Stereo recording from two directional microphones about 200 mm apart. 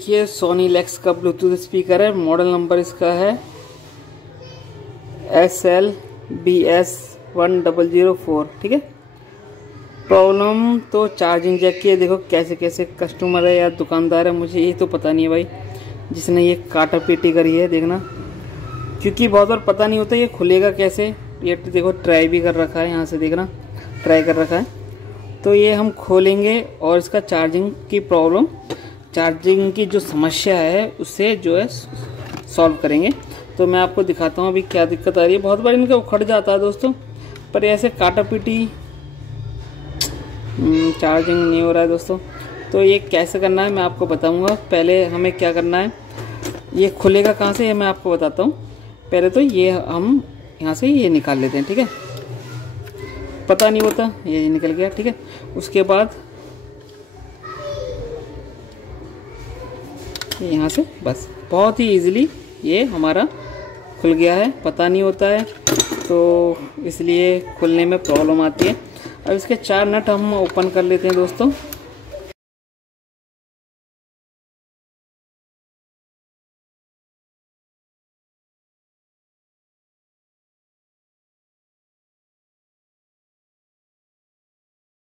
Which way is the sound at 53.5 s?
25° left (ahead or behind).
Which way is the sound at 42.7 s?
25° left (ahead or behind).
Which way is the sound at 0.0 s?
25° left (ahead or behind).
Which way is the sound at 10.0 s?
15° left (ahead or behind).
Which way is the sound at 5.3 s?
15° left (ahead or behind).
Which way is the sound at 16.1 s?
25° left (ahead or behind).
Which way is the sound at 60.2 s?
30° left (ahead or behind).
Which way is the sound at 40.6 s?
25° left (ahead or behind).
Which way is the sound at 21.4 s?
25° left (ahead or behind).